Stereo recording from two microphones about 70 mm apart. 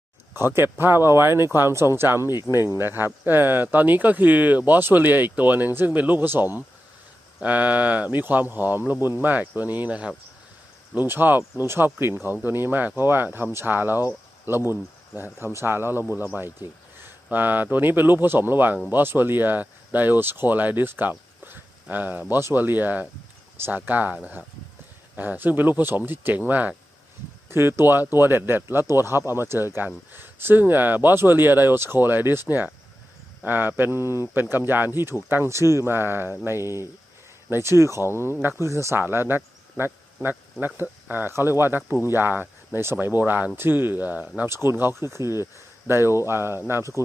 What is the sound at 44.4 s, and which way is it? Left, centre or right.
Speech, right.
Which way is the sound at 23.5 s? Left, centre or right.
Right.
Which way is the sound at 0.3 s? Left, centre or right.
Right.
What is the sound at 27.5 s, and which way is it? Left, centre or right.
Speech, right.